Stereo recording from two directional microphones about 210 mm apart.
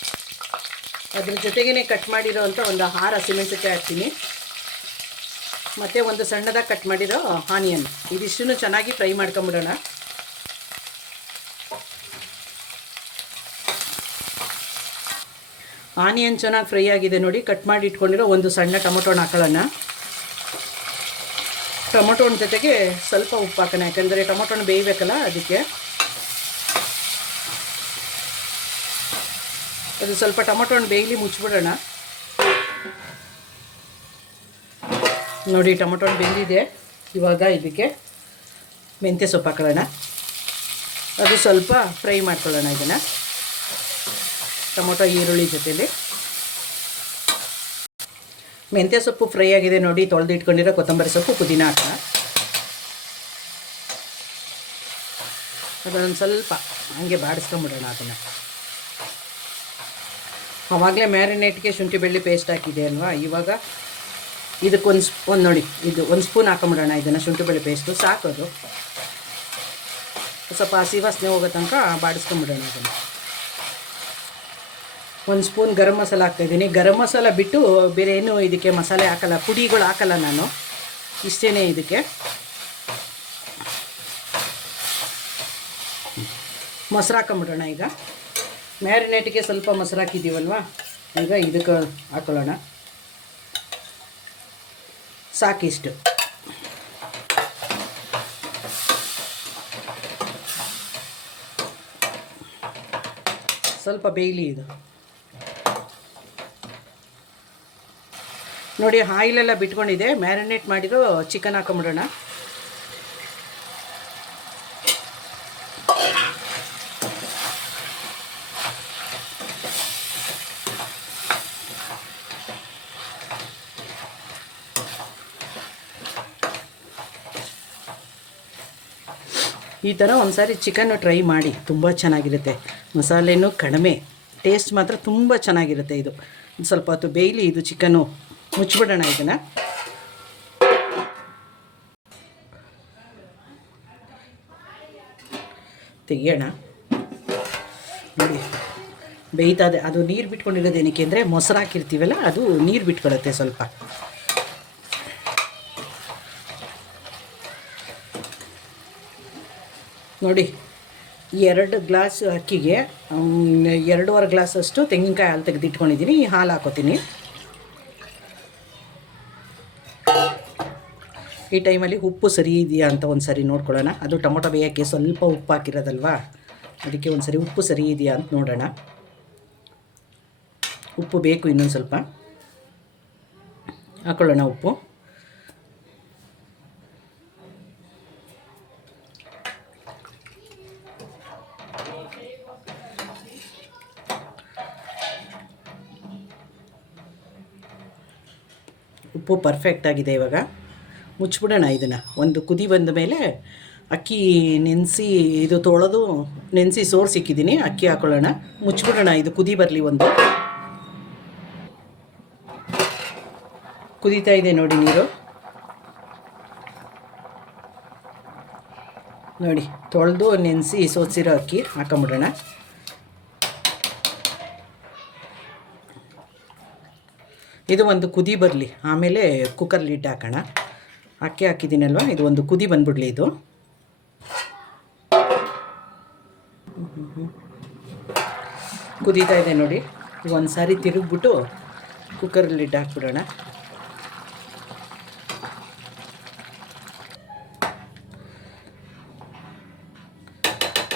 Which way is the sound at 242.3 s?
55° left (ahead or behind).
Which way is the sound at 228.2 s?
55° left (ahead or behind).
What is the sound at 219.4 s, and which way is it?
Speech, 45° left (ahead or behind).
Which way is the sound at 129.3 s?
55° left (ahead or behind).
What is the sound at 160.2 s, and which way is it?
Speech, 55° left (ahead or behind).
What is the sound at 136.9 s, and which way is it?
Speech, 60° left (ahead or behind).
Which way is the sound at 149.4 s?
60° left (ahead or behind).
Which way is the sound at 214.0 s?
60° left (ahead or behind).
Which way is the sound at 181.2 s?
55° left (ahead or behind).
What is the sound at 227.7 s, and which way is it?
Speech, 55° left (ahead or behind).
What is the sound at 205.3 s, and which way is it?
Speech, 55° left (ahead or behind).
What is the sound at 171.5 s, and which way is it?
Speech, 55° left (ahead or behind).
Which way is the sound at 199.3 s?
55° left (ahead or behind).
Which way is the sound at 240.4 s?
45° left (ahead or behind).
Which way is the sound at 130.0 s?
55° left (ahead or behind).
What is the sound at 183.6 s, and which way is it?
Speech, 55° left (ahead or behind).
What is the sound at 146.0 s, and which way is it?
Speech, 55° left (ahead or behind).